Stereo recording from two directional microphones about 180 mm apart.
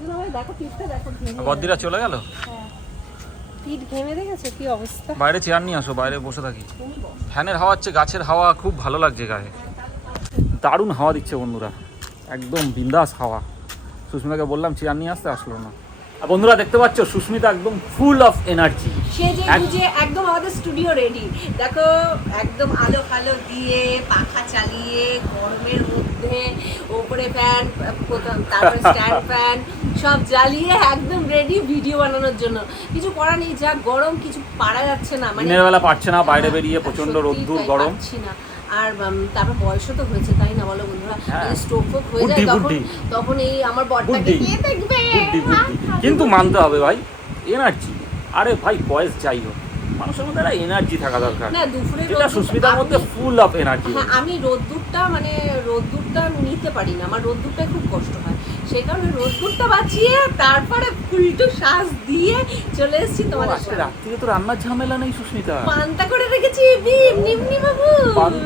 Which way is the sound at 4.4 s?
5° left (ahead or behind).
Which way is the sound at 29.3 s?
30° left (ahead or behind).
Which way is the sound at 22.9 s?
40° left (ahead or behind).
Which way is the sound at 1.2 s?
10° left (ahead or behind).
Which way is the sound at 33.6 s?
25° left (ahead or behind).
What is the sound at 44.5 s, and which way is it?
Speech, 25° left (ahead or behind).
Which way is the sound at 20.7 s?
30° left (ahead or behind).